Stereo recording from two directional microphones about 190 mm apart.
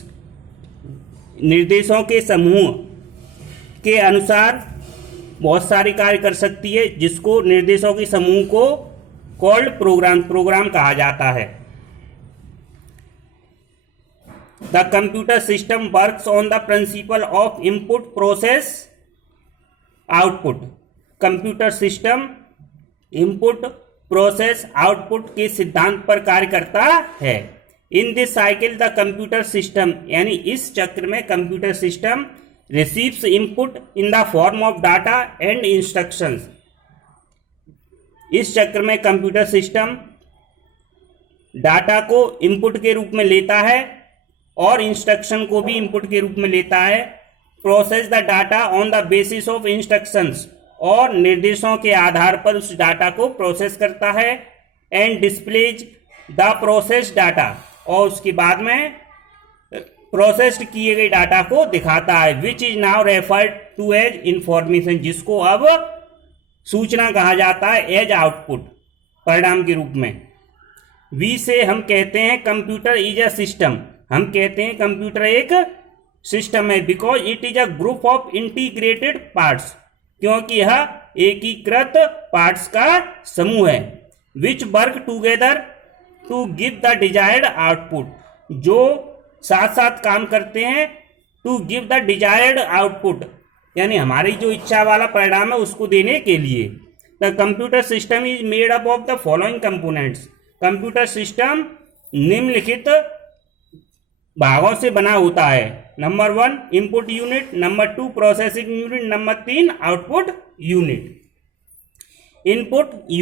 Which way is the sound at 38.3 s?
35° right (ahead or behind).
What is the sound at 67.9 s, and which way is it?
Speech, 35° right (ahead or behind).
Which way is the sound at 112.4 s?
40° right (ahead or behind).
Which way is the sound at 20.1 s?
40° right (ahead or behind).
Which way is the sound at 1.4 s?
40° right (ahead or behind).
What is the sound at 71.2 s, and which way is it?
Speech, 40° right (ahead or behind).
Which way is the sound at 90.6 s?
40° right (ahead or behind).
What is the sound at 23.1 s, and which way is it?
Speech, 40° right (ahead or behind).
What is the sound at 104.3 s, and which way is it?
A man's voice, 45° right (ahead or behind).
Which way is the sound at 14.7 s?
40° right (ahead or behind).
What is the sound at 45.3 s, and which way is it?
A man's voice, 35° right (ahead or behind).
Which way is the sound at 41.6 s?
35° right (ahead or behind).